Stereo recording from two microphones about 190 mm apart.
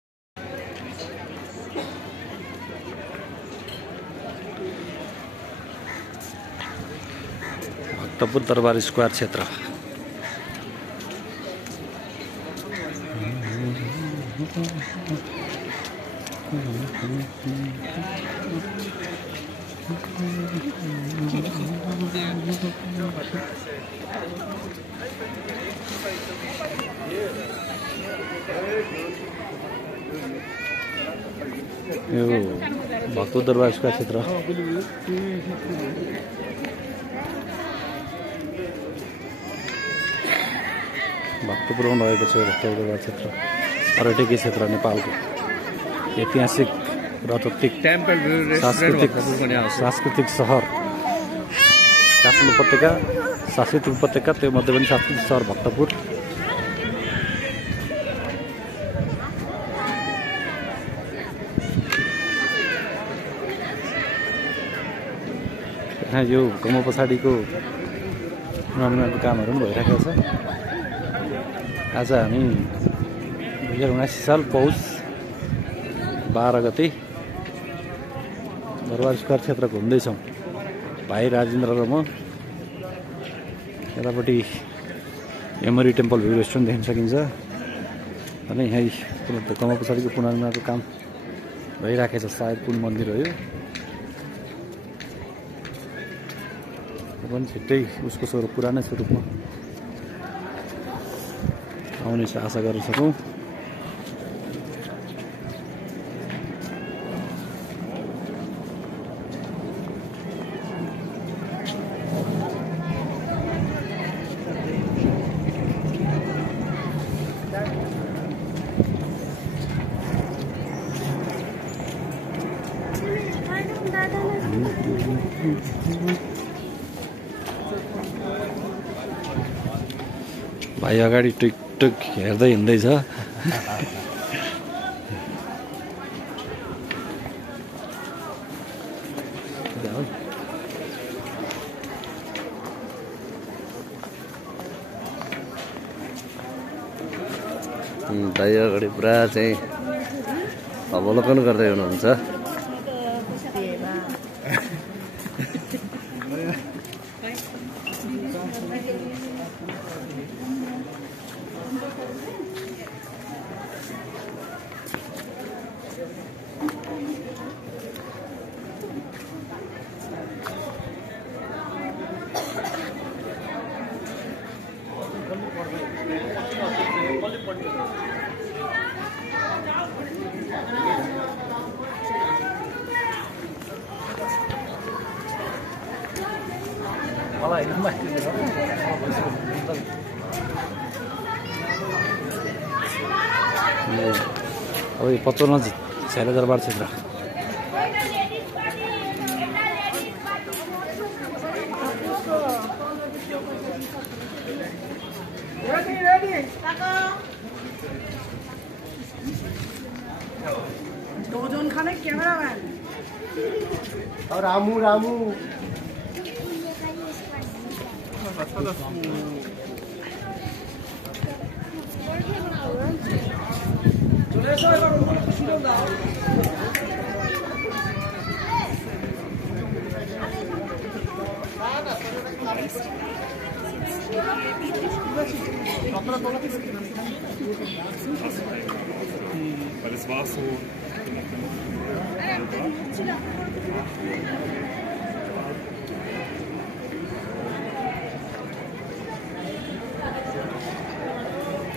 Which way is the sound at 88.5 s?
5° left (ahead or behind).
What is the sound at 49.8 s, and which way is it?
Speech, 5° left (ahead or behind).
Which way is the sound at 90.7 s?
5° right (ahead or behind).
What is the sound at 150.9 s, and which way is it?
Speech, 15° right (ahead or behind).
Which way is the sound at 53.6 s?
5° left (ahead or behind).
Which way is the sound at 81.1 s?
5° left (ahead or behind).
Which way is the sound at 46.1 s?
10° left (ahead or behind).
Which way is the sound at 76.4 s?
5° left (ahead or behind).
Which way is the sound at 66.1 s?
5° left (ahead or behind).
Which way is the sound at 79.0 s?
Centre (ahead or behind).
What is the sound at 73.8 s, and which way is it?
Speech, 5° left (ahead or behind).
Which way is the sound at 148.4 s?
10° right (ahead or behind).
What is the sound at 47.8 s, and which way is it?
Speech, 65° left (ahead or behind).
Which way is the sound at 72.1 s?
Centre (ahead or behind).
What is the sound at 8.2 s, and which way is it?
A man's voice, 5° right (ahead or behind).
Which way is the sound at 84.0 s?
10° left (ahead or behind).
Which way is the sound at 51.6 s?
60° left (ahead or behind).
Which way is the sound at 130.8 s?
Centre (ahead or behind).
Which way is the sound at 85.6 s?
5° left (ahead or behind).